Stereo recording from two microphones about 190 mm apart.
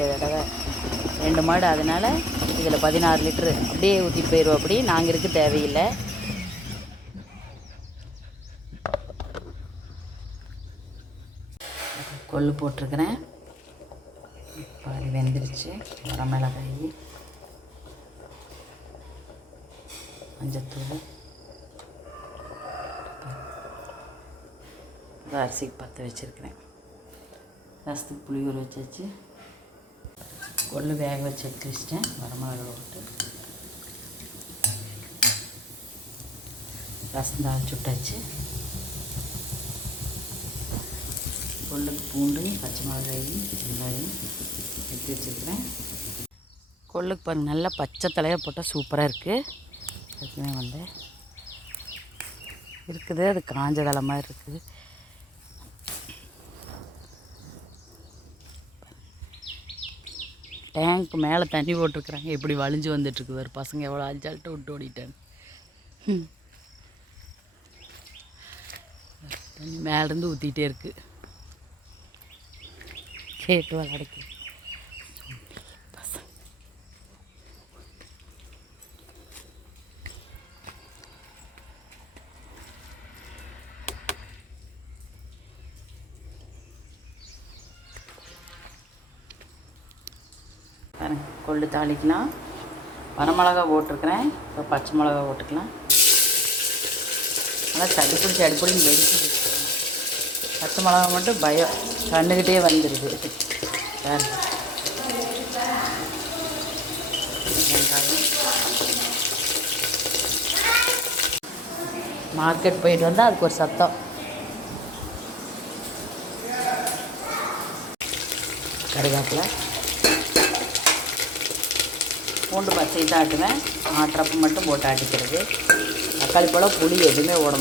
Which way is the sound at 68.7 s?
50° right (ahead or behind).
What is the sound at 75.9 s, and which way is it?
Whispering, 5° right (ahead or behind).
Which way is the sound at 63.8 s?
10° right (ahead or behind).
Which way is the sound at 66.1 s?
25° right (ahead or behind).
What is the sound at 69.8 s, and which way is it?
Speech, 10° right (ahead or behind).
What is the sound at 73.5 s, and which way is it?
Speech, 25° right (ahead or behind).